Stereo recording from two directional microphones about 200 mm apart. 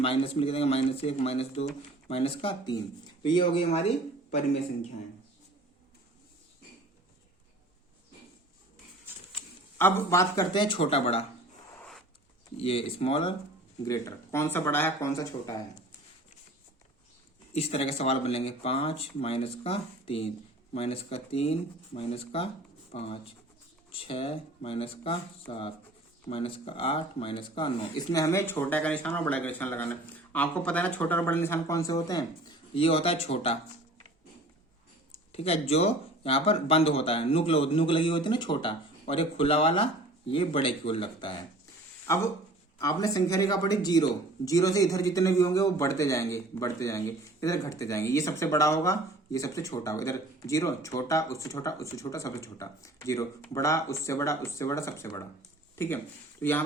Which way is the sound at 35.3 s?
30° left (ahead or behind).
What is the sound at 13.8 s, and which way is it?
Speech, 15° left (ahead or behind).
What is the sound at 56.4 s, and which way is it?
Speech, 10° left (ahead or behind).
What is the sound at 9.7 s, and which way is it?
Speech, 10° left (ahead or behind).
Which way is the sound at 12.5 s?
30° left (ahead or behind).